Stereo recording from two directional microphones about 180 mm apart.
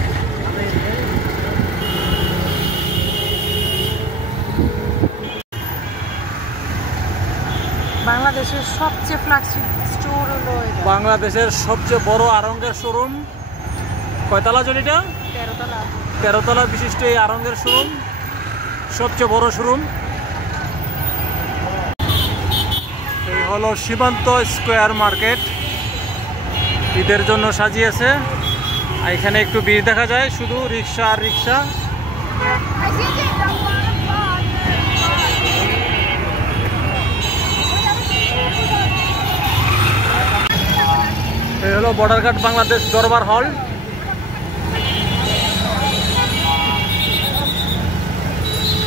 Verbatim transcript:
বাংলাদেশের সবচেয়ে flagship store হলো এটা। বাংলাদেশের সবচেয়ে বড় আরঙ্গের শোরুম। কয়তলা জলিটা? তেরো তলা। তেরো তলা বিশিষ্ট এই আরঙ্গের শোরুম, সবচেয়ে বড় শোরুম। এই হলো সীমান্ত স্কোয়ার মার্কেট, ঈদের জন্য সাজিয়েছে। এখানে একটু ভিড় দেখা যায়, শুধু রিক্সা আর রিক্সা। এই হলো বর্ডারঘাট বাংলাদেশ দরবার হল।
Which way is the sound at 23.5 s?
5° left (ahead or behind).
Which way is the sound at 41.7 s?
5° right (ahead or behind).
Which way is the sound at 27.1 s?
5° right (ahead or behind).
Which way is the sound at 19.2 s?
25° right (ahead or behind).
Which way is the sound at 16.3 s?
25° right (ahead or behind).